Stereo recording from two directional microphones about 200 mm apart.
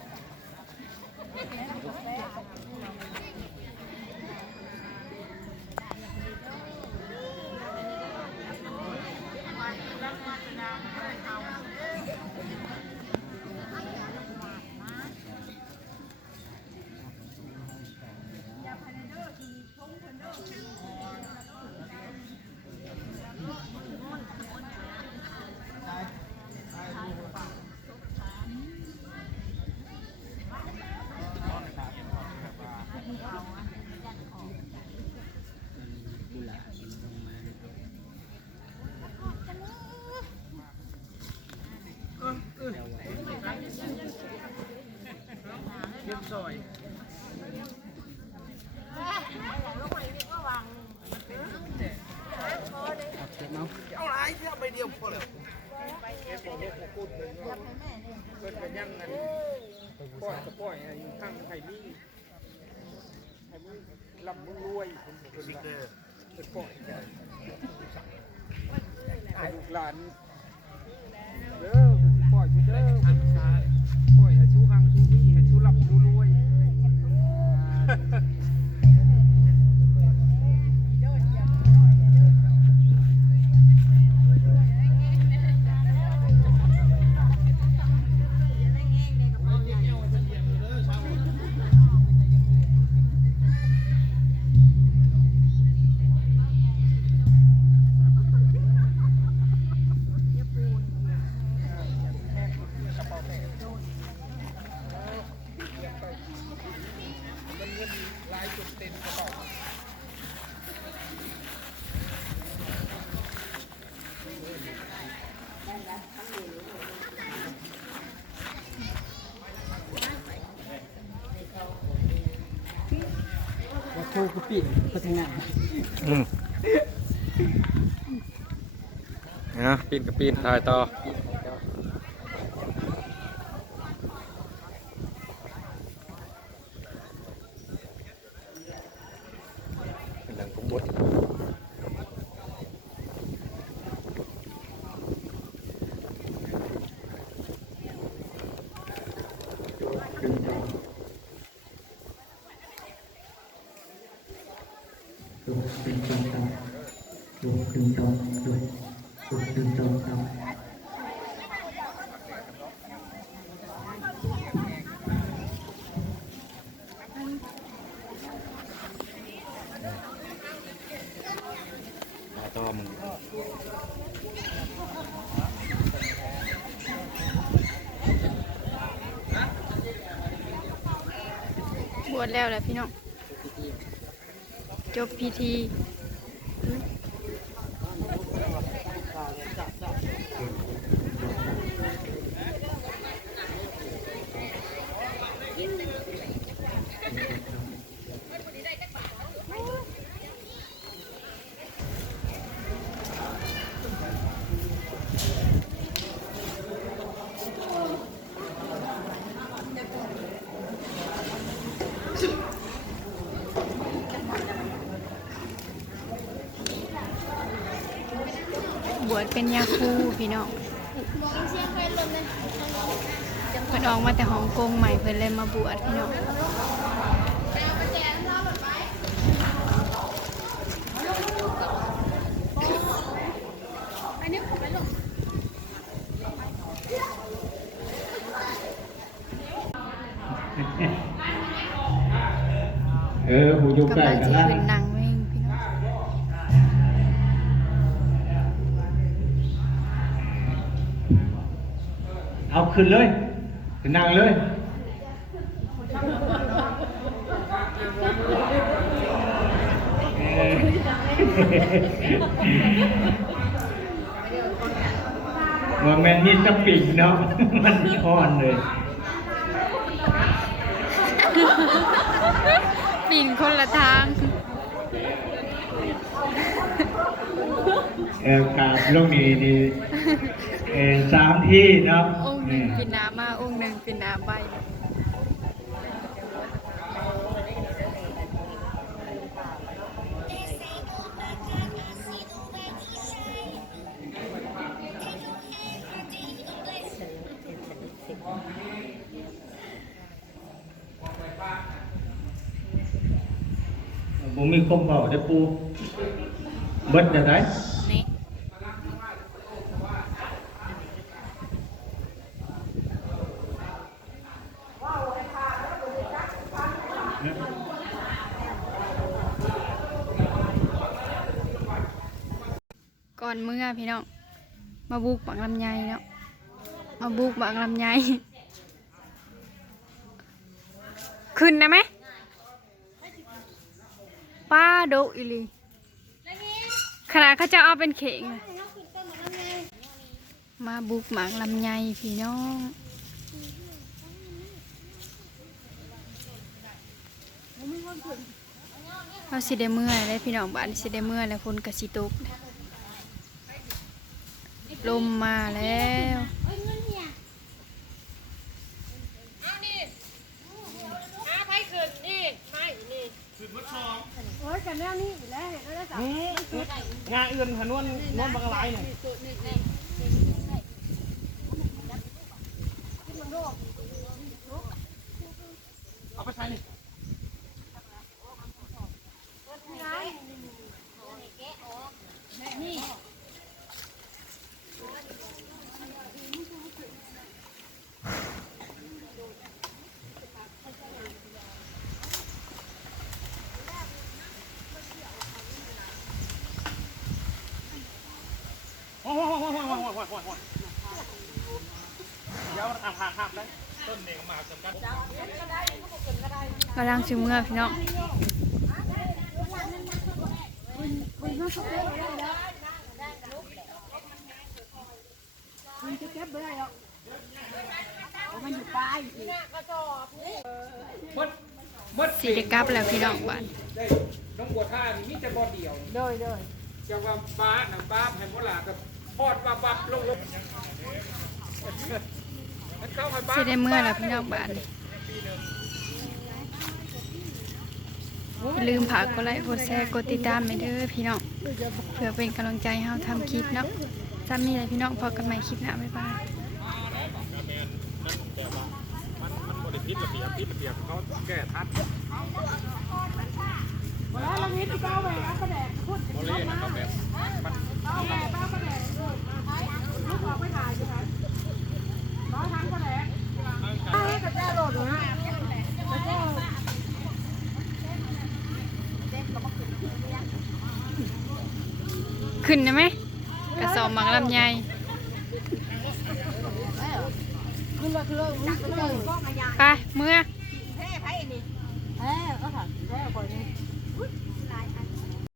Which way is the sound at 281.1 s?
45° right (ahead or behind).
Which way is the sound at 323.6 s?
Centre (ahead or behind).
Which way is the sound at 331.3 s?
10° right (ahead or behind).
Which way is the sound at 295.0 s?
35° right (ahead or behind).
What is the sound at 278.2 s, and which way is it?
Speech, 45° right (ahead or behind).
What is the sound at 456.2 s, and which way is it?
A woman's voice, 5° left (ahead or behind).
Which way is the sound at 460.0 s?
10° left (ahead or behind).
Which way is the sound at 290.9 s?
35° right (ahead or behind).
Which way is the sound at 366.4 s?
Centre (ahead or behind).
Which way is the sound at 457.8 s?
5° left (ahead or behind).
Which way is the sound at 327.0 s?
15° right (ahead or behind).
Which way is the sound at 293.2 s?
35° right (ahead or behind).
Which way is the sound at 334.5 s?
5° right (ahead or behind).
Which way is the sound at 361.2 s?
35° right (ahead or behind).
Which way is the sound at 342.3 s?
10° left (ahead or behind).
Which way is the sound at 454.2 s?
Centre (ahead or behind).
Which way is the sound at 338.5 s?
40° right (ahead or behind).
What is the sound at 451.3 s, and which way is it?
Speech, 10° right (ahead or behind).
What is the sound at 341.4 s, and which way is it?
Speech, centre (ahead or behind).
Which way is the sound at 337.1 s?
10° right (ahead or behind).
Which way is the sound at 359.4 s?
40° right (ahead or behind).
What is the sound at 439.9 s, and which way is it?
A woman's voice, 5° right (ahead or behind).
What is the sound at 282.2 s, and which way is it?
Speech, 20° right (ahead or behind).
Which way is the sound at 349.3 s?
Centre (ahead or behind).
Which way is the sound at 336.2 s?
45° right (ahead or behind).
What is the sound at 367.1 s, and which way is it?
Speech, 25° right (ahead or behind).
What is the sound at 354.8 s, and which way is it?
Speech, 5° left (ahead or behind).